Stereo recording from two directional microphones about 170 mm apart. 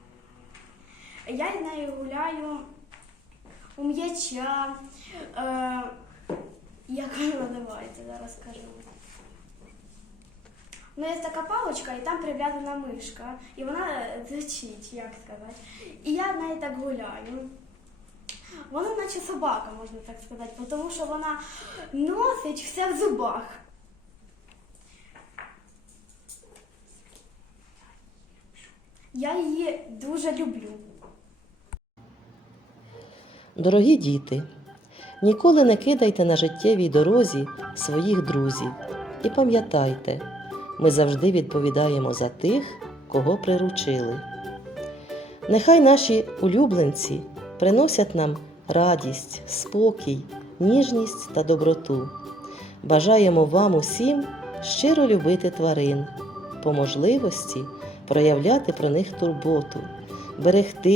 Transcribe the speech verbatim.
Я з нею гуляю у м'яча. Е, як вона називається, зараз скажу. Ну, є така паличка, і там прив'язана мишка. І вона звучить, як сказати. І я в неї так гуляю. Вона наче собака, можна так сказати, тому що вона носить все в зубах. Я її дуже люблю. Дорогі діти, ніколи не кидайте на життєвій дорозі своїх друзів. І пам'ятайте, ми завжди відповідаємо за тих, кого приручили. Нехай наші улюбленці приносять нам радість, спокій, ніжність та доброту. Бажаємо вам усім щиро любити тварин, по можливості проявляти про них турботу, берегти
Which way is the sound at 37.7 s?
35° left (ahead or behind).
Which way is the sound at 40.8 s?
35° left (ahead or behind).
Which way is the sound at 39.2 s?
30° left (ahead or behind).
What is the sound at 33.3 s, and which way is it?
A woman's voice, 30° left (ahead or behind).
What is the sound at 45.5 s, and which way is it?
Speech, 35° left (ahead or behind).